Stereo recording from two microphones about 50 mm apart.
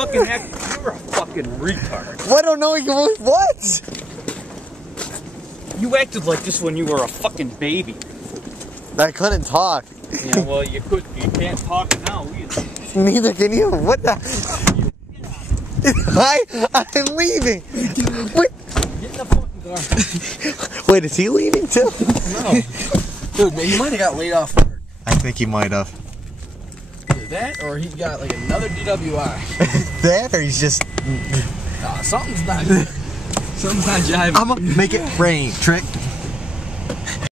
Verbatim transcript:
Fucking act, you're a fucking retard. What? I don't know. What? You acted like this when you were a fucking baby. I couldn't talk. Yeah, well, you could. You can't talk now either. Neither can you. What the? I, I'm leaving. Wait. Get in the fucking car. Wait, is he leaving too? No. Dude, man, he might have got laid off work. I think he might have. Either that, or he got like another D W I. That, or he's just. Nah, something's not. Something's not jiving. I'm gonna make it rain. Trick.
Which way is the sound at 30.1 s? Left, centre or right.
Right.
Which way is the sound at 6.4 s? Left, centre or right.
Right.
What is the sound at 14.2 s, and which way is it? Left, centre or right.
Speech, right.